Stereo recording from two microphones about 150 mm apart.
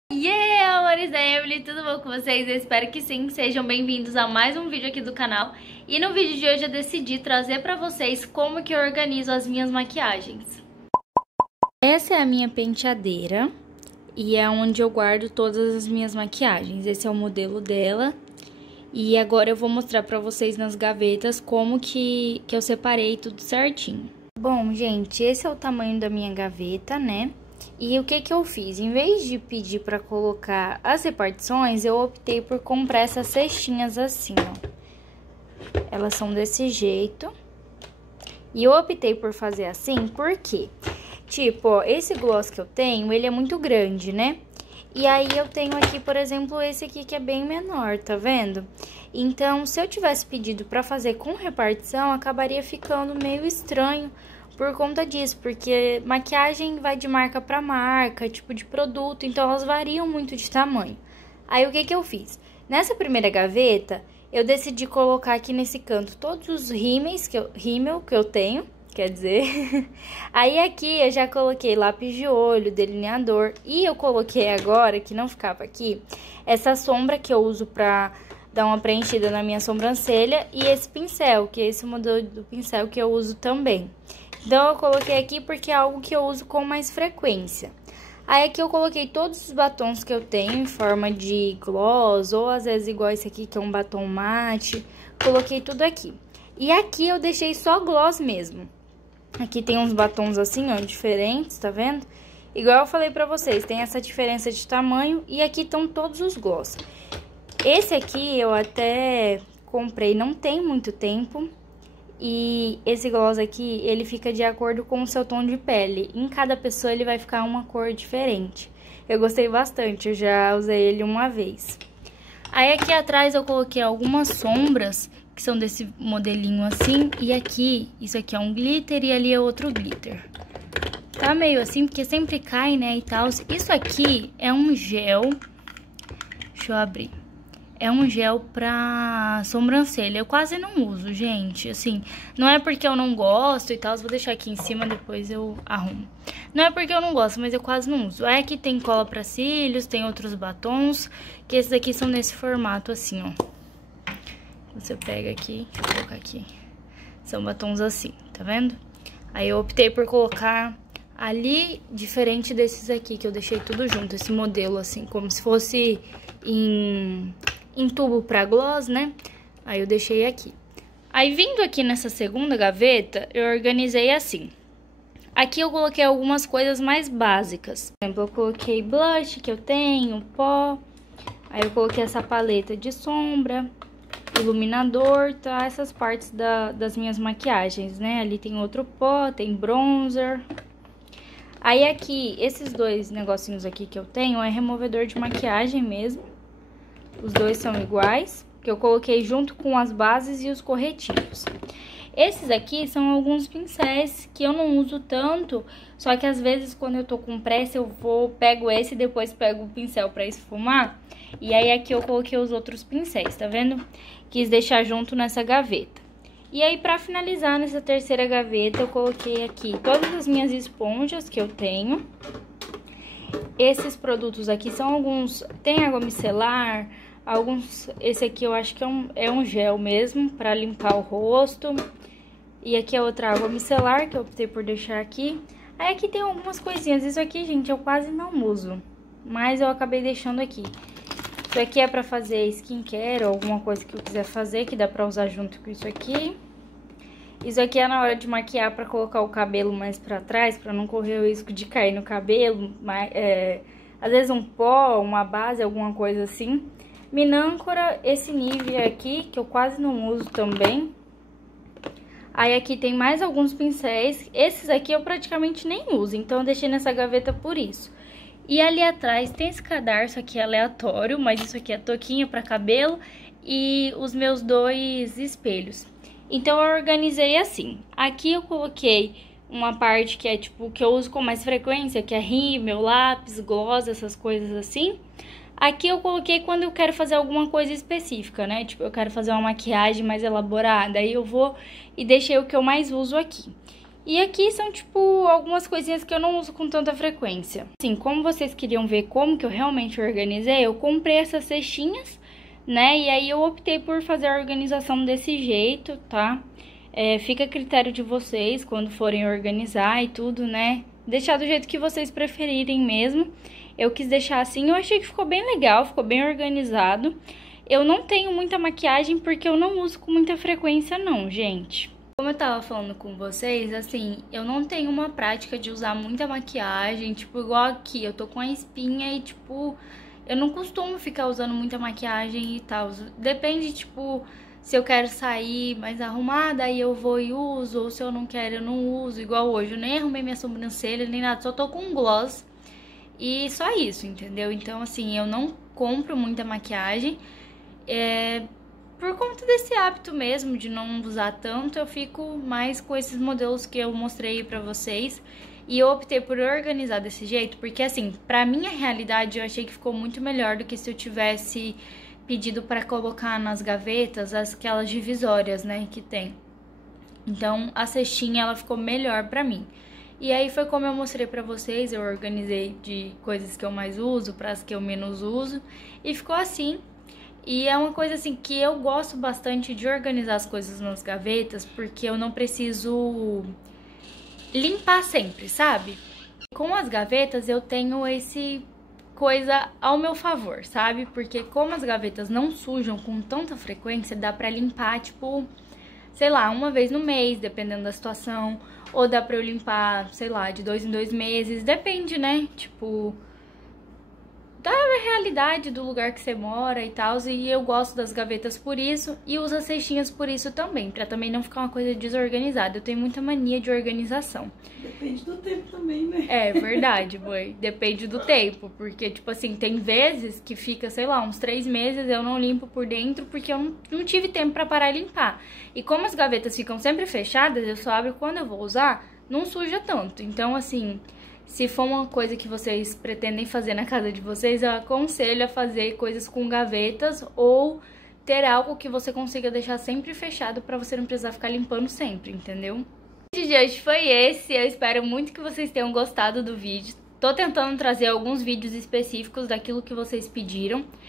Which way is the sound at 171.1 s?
5° right (ahead or behind).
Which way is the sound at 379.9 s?
5° left (ahead or behind).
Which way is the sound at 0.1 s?
Centre (ahead or behind).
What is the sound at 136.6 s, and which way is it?
Speech, 15° right (ahead or behind).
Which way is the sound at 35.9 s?
10° right (ahead or behind).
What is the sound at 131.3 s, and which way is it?
Speech, 15° right (ahead or behind).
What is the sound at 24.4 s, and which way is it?
Speech, 15° right (ahead or behind).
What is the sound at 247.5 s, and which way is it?
A woman's voice, 5° left (ahead or behind).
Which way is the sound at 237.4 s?
10° left (ahead or behind).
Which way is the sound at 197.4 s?
Centre (ahead or behind).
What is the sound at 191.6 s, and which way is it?
A woman's voice, 5° left (ahead or behind).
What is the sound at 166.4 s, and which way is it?
A woman's voice, 20° right (ahead or behind).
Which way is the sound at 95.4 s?
15° right (ahead or behind).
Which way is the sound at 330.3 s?
5° left (ahead or behind).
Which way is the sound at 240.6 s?
15° left (ahead or behind).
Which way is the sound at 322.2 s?
5° left (ahead or behind).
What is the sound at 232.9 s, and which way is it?
A woman's voice, 10° left (ahead or behind).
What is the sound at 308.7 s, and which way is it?
A woman's voice, 5° right (ahead or behind).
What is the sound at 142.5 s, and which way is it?
Speech, 10° right (ahead or behind).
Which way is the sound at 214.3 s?
Centre (ahead or behind).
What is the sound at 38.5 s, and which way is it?
Speech, 10° right (ahead or behind).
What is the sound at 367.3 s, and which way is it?
A woman's voice, 10° left (ahead or behind).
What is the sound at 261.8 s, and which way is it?
A woman's voice, 10° left (ahead or behind).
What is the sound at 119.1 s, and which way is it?
Speech, 15° right (ahead or behind).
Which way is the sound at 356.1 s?
5° left (ahead or behind).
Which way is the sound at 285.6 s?
Centre (ahead or behind).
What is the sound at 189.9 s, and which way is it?
Speech, 5° left (ahead or behind).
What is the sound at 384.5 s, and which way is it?
A woman's voice, 5° left (ahead or behind).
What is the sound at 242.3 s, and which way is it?
A woman's voice, 5° left (ahead or behind).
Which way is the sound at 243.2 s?
20° left (ahead or behind).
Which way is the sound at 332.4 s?
5° left (ahead or behind).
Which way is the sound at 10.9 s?
Centre (ahead or behind).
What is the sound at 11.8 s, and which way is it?
A woman's voice, 30° right (ahead or behind).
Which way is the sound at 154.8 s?
15° right (ahead or behind).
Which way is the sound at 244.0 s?
5° left (ahead or behind).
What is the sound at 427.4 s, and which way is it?
A woman's voice, 10° left (ahead or behind).